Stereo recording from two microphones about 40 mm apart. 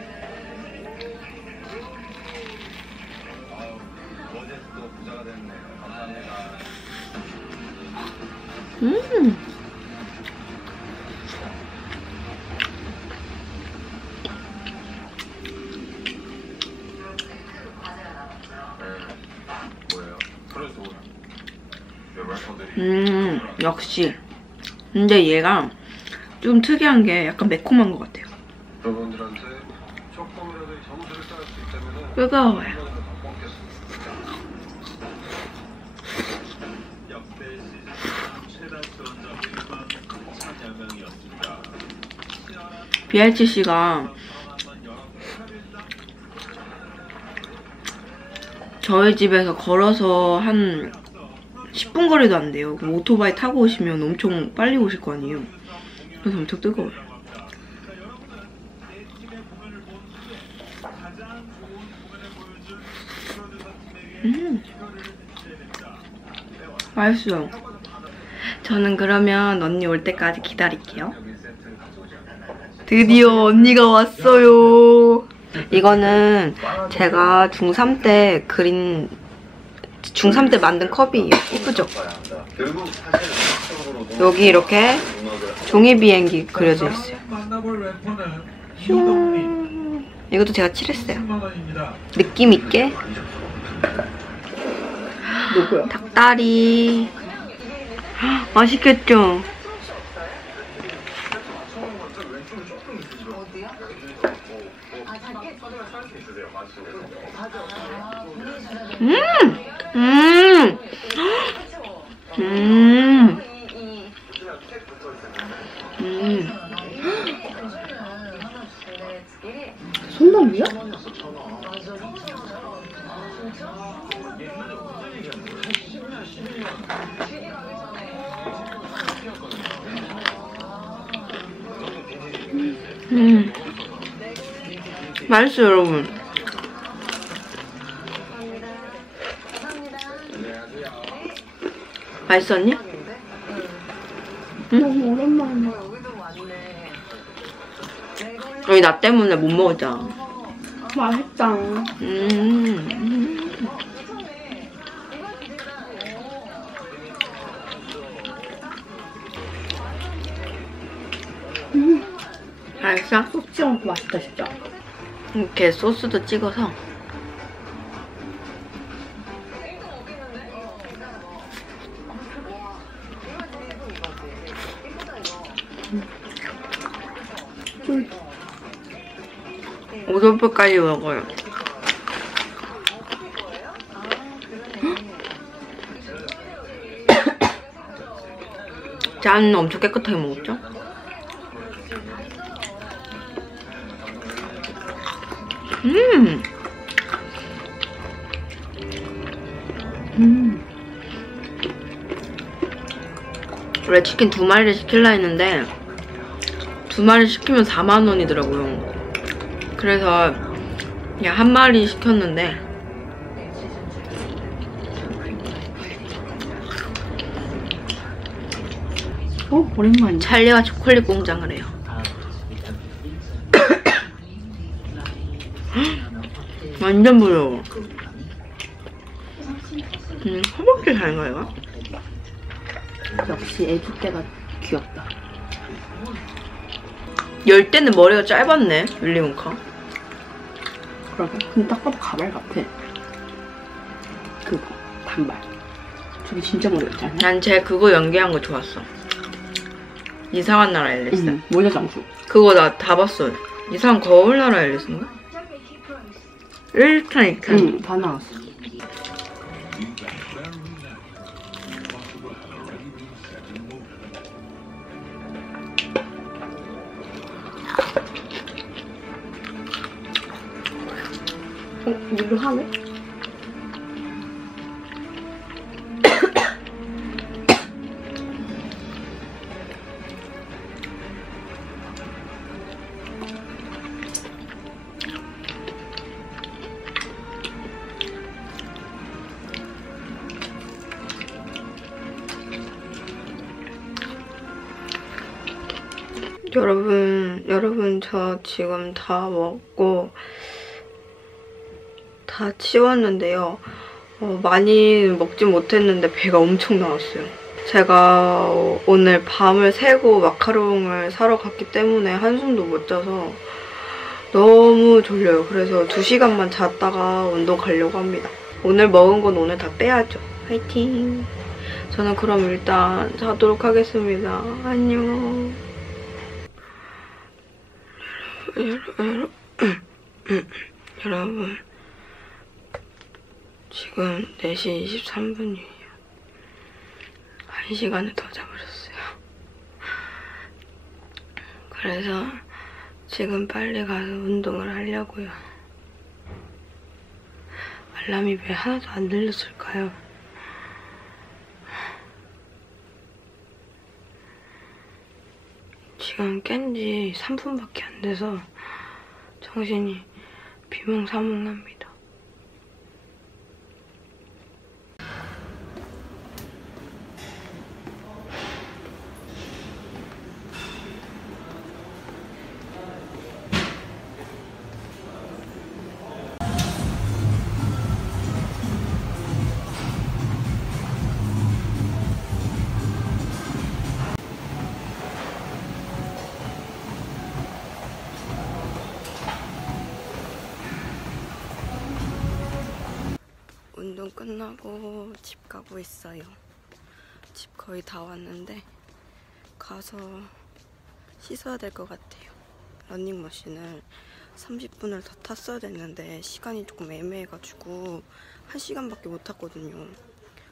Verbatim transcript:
음. 음, 역시. 근데 얘가 좀 특이한 게 약간 매콤한 것 같아요. 뜨거워요. 비알치씨가 저희 집에서 걸어서 한 십 분 거리도 안 돼요. 오토바이 타고 오시면 엄청 빨리 오실 거 아니에요. 그래서 엄청 뜨거워요. 음, 맛있어요. 저는 그러면 언니 올 때까지 기다릴게요. 드디어 언니가 왔어요. 이거는 제가 중삼 때 그린 중삼 때 만든 컵이에요. 예쁘죠? 여기 이렇게 종이 비행기 그려져 있어요. 슝. 이것도 제가 칠했어요. 느낌 있게. 닭다리. 맛있겠죠? 음! 음! 음! 음! 손담비야? 음. 맛있어요, 여러분. 맛있었니? 응? 너무 오랜만에. 여기 나 때문에 못 먹었잖아. 맛있다. 음. 음. 맛있어? 쏙 찍어 먹고 맛있다, 진짜. 이렇게 소스도 찍어서. 오돌뼈까지 먹어요. 짠, 엄청 깨끗하게 먹었죠? 음! 음! 원래 치킨 두 마리를 시킬라 했는데 두 마리 시키면 사만 원이더라고요. 그래서 그냥 한 마리 시켰는데 어? 오랜만이야. 찰리와 초콜릿 공장을 해요. 완전 부러워. 음, 허벅지 닮아 얘가? 역시 애주대가 귀엽다. 열 때는 머리가 짧았네, 윌리 몽카. 그러게. 근데 딱 봐도 가발 같아. 그거, 단발. 저게 진짜 머리였지 않냐? 난 쟤 그거 연기한 거 좋았어. 이상한 나라 앨리스. 응, 모자 장수. 그거 나 다 봤어. 이상한 거울 나라 앨리스인가? 일 탄, 이 탄. 응, 다 나왔어. 어? 물로 하네? 여러분, 여러분 저 지금 다 먹고 다 치웠는데요. 어, 많이 먹진 못했는데 배가 엄청 나왔어요. 제가 오늘 밤을 새고 마카롱을 사러 갔기 때문에 한숨도 못 자서 너무 졸려요. 그래서 두 시간만 잤다가 운동 가려고 합니다. 오늘 먹은 건 오늘 다 빼야죠. 화이팅! 저는 그럼 일단 자도록 하겠습니다. 안녕. 여러분, 여러분 지금 네 시 이십삼 분이에요. 한 시간을 더 자버렸어요. 그래서 지금 빨리 가서 운동을 하려고요. 알람이 왜 하나도 안 들렸을까요? 지금 깬 지 삼 분밖에 안 돼서 정신이 비몽사몽합니다. 운동 끝나고 집 가고 있어요. 집 거의 다 왔는데 가서 씻어야 될 것 같아요. 러닝머신을 삼십 분을 더 탔어야 됐는데 시간이 조금 애매해가지고 한 시간밖에 못 탔거든요.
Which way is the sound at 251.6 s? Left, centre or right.
Centre.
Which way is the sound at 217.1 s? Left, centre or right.
Centre.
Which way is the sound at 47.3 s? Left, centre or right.
Centre.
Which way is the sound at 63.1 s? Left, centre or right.
Centre.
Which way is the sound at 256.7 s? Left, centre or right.
Centre.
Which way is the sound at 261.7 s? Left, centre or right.
Centre.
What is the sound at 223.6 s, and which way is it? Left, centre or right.
Cough, centre.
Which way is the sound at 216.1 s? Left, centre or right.
Centre.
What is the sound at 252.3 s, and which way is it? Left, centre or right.
Speech, centre.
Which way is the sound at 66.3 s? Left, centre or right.
Centre.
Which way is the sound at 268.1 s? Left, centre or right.
Centre.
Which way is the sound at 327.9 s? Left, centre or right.
Centre.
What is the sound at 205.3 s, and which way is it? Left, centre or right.
A woman's voice, centre.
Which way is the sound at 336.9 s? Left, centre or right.
Centre.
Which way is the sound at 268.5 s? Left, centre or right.
Centre.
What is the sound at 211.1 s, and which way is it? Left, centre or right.
A woman's voice, centre.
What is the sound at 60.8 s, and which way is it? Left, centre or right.
Vehicle, centre.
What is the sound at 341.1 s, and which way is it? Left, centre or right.
Whispering, centre.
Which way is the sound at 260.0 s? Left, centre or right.
Centre.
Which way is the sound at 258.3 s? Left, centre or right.
Centre.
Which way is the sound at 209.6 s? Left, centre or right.
Centre.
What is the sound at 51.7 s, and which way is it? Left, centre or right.
Speech, centre.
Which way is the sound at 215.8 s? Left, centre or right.
Right.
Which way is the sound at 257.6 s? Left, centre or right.
Right.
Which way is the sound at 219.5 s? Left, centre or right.
Centre.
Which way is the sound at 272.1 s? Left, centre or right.
Centre.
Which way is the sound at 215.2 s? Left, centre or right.
Centre.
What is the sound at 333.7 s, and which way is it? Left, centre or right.
Speech, centre.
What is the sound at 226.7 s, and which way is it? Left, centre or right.
A woman's voice, centre.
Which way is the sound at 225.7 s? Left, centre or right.
Centre.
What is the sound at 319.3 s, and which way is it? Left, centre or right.
A woman's voice, centre.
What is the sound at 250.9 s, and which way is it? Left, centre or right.
Speech, centre.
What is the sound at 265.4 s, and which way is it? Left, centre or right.
Music, centre.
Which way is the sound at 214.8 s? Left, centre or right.
Centre.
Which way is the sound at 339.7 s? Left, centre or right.
Centre.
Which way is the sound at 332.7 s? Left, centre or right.
Right.